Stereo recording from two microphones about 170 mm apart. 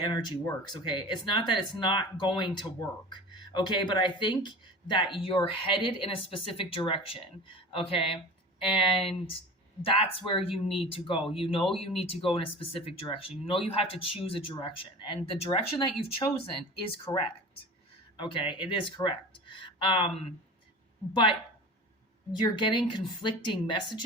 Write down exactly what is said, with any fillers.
energy works. Okay. It's not that it's not going to work. Okay. But I think that you're headed in a specific direction. Okay. And that's where you need to go. You know, you need to go in a specific direction. You know, you have to choose a direction, and the direction that you've chosen is correct. Okay. It is correct. Um, but you're getting conflicting messages.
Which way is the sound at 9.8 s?
35° left (ahead or behind).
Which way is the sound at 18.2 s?
30° left (ahead or behind).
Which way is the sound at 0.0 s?
25° left (ahead or behind).